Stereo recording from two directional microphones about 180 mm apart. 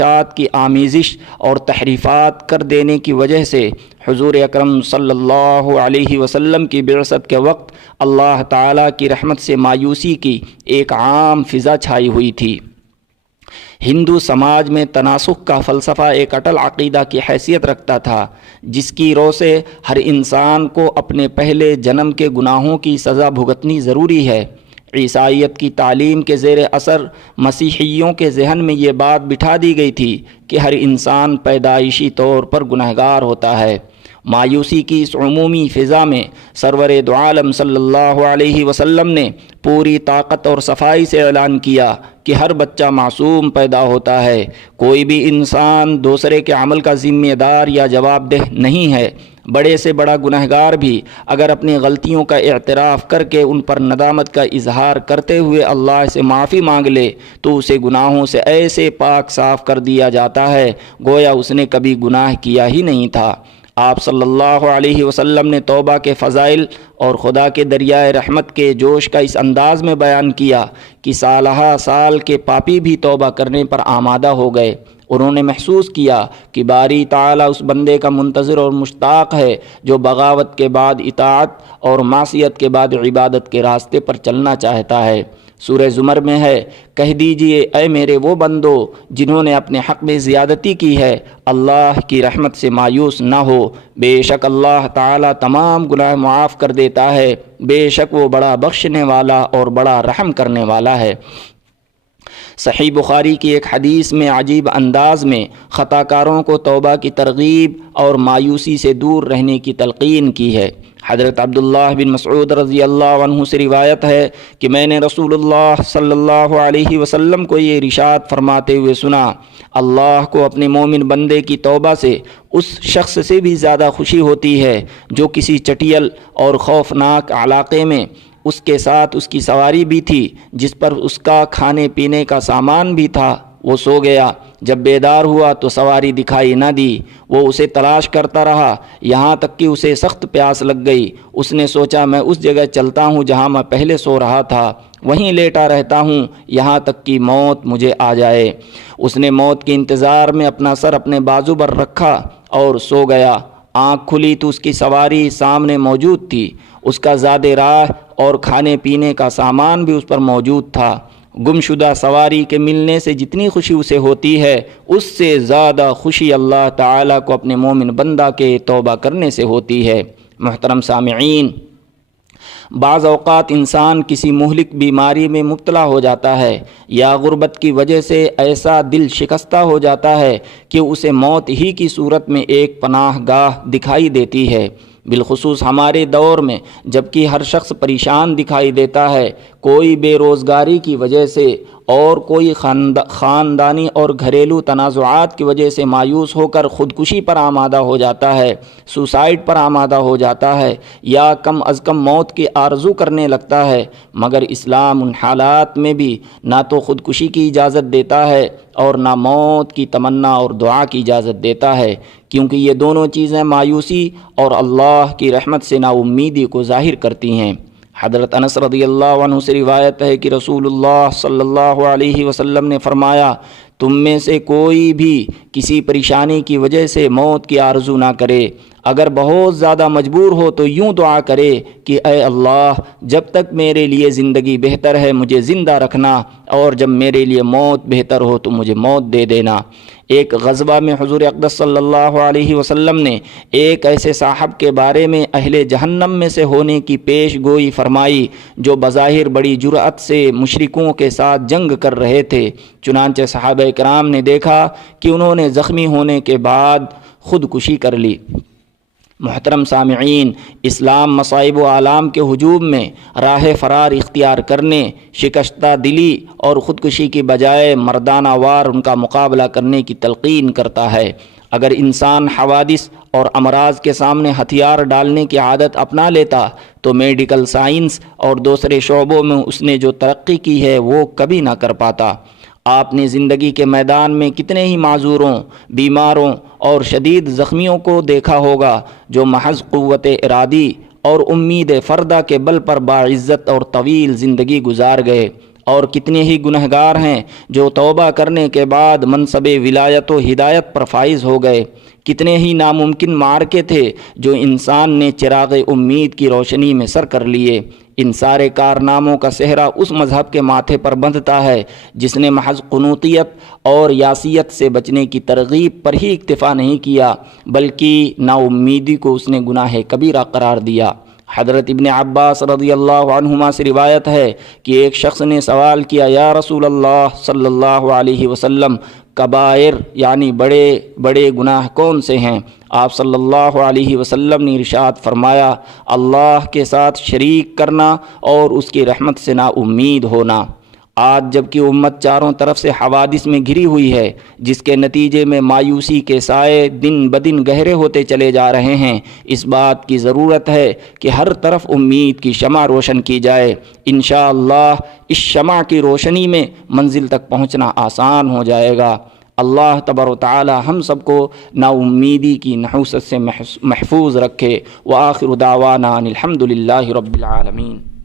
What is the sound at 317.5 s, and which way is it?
Speech, 40° right (ahead or behind).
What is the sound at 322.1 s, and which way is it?
A man's voice, 30° right (ahead or behind).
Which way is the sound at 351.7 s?
25° right (ahead or behind).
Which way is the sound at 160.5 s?
40° right (ahead or behind).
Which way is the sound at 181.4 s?
30° right (ahead or behind).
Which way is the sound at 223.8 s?
25° right (ahead or behind).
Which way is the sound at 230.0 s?
35° right (ahead or behind).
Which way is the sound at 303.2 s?
40° right (ahead or behind).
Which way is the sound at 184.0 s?
35° right (ahead or behind).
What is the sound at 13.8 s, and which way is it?
A man's voice, 45° right (ahead or behind).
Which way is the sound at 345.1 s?
35° right (ahead or behind).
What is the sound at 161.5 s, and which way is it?
A man's voice, 40° right (ahead or behind).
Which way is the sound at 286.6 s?
40° right (ahead or behind).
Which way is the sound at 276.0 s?
40° right (ahead or behind).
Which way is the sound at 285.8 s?
45° right (ahead or behind).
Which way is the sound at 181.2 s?
20° right (ahead or behind).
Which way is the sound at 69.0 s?
45° right (ahead or behind).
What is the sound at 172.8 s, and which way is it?
A man's voice, 35° right (ahead or behind).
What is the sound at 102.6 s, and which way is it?
Speech, 40° right (ahead or behind).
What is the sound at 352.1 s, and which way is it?
A man's voice, 35° right (ahead or behind).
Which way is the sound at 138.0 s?
40° right (ahead or behind).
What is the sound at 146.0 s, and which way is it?
A man's voice, 25° right (ahead or behind).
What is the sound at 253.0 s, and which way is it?
A man's voice, 35° right (ahead or behind).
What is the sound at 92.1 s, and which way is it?
Speech, 45° right (ahead or behind).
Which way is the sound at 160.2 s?
25° right (ahead or behind).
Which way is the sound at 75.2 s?
25° right (ahead or behind).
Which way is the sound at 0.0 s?
45° right (ahead or behind).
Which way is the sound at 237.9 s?
40° right (ahead or behind).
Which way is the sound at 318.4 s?
25° right (ahead or behind).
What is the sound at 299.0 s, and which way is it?
Speech, 35° right (ahead or behind).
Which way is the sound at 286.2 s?
30° right (ahead or behind).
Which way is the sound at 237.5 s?
25° right (ahead or behind).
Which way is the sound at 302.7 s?
25° right (ahead or behind).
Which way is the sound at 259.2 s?
35° right (ahead or behind).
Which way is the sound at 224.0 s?
35° right (ahead or behind).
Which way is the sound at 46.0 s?
45° right (ahead or behind).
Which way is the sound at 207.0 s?
35° right (ahead or behind).